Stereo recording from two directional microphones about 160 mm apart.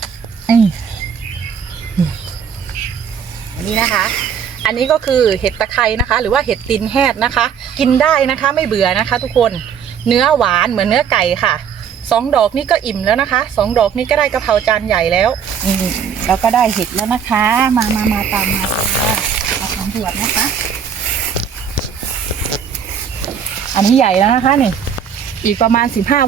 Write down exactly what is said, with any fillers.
อันนี้นะคะอันนี้ก็คือเห็ดตะไคร้นะคะหรือว่าเห็ดตีนแหดนะคะกินได้นะคะไม่เบื่อนะคะทุกคนเนื้อหวานเหมือนเนื้อไก่ค่ะสองดอกนี่ก็อิ่มแล้วนะคะสองดอกนี่ก็ได้กะเพราจานใหญ่แล้วนี่เราก็ได้เห็ดแล้วนะคะมามามาตามมาค่ะมาสำรวจนะคะอันนี้ใหญ่แล้วนะคะนี่อีกประมาณสิบห้า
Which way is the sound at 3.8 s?
5° left (ahead or behind).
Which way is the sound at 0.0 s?
10° left (ahead or behind).